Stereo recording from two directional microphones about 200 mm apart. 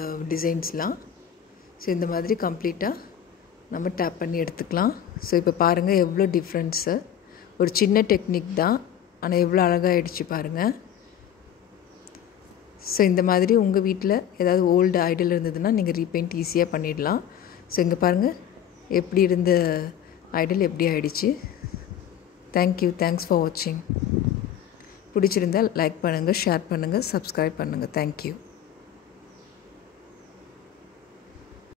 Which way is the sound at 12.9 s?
45° left (ahead or behind).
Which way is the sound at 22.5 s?
50° left (ahead or behind).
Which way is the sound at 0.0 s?
45° left (ahead or behind).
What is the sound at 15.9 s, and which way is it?
A woman's voice, 45° left (ahead or behind).